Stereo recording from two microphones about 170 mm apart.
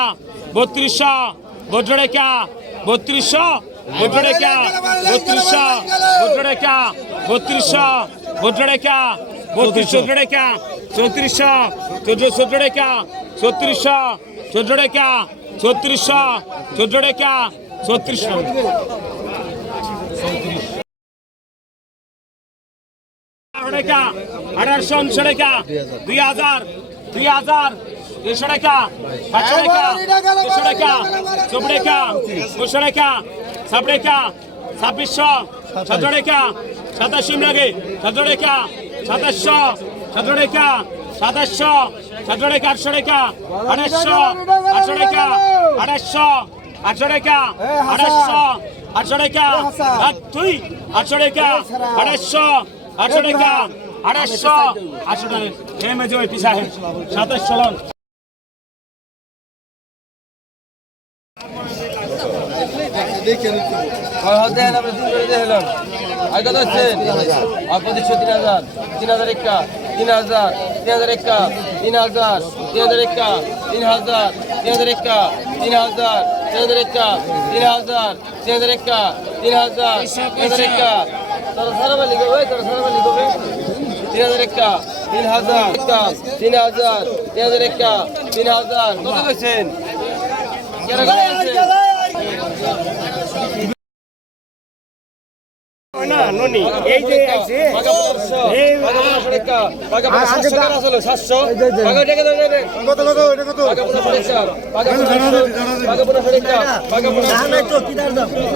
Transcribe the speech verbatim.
বত্রিশশো বত্র রেখা বত্রিশশো বত্র রেখা বত্রিশশো বত্র রেখা বত্রিশশো বত্র রেখা বত্রিশ চোদ্দ রেখা চৌত্রিশশো চোদ্দ চোদ্দ রেখা ছত্রিশশো চোদ্দ রেখা ছত্রিশশো চোদ্দ রেখা ছত্রিশশো রেখা আঠারোশো উনিশশো রেখা দুই হাজার দুই হাজার দুইশো রেখা পাঁচশো রেখা দুশো রেখা চব্বিশ রেখা দুশো রেখা সাত রেখা ছাব্বিশশো সতেরো রেখা সাতাশি লাগে সতেরো রেখা সাতাশশো সতেরো রেখা সাতাশশো সতেরো রেখা আটশো রেখা আঠাশশো আটশো রেখা আঠাশশো আটশো রেখা আঠাশশো আটশো রেখা দুই আটশো রেখা আঠাশশো আটশো রেখা আঠাশশো আটশো টাকা পিছা সাতাশশো তিন হাজার তিন হাজার একা তিন হাজার তিন হাজার একা তিন হাজার তিন হাজার একা তিন হাজার তিন হাজার একা তিন হাজার তিন হাজার একা তিন হাজার তিন হাজার একা তিন হাজার তিন হাজার একা তোরা সারা বালি গো তোরা সারা বালি গো তিন হাজার একা তিন হাজার একা তিন হাজার তিন হাজার একা তিন হাজার কত পেয়েছেন না ননি এই যে আছে এই পাঁচশো টাকা পাগা সাতশো টাকা আসলে সাতশো পাগা টাকা দাও কত কত এটা কত পাগা পনেরো টাকা পাগা পনেরো টাকা পাগা পনেরো টাকা পাগা পনেরো টাকা কি দাও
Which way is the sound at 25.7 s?
60° right (ahead or behind).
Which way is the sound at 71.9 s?
15° right (ahead or behind).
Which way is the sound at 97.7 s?
40° right (ahead or behind).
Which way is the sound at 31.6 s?
40° right (ahead or behind).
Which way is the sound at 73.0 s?
Centre (ahead or behind).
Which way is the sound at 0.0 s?
35° right (ahead or behind).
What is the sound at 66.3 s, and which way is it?
Speech, 20° left (ahead or behind).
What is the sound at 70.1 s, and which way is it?
Speech, 5° right (ahead or behind).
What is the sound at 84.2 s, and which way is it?
Speech, 10° right (ahead or behind).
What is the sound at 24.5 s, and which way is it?
A man's voice, 50° right (ahead or behind).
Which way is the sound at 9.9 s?
55° right (ahead or behind).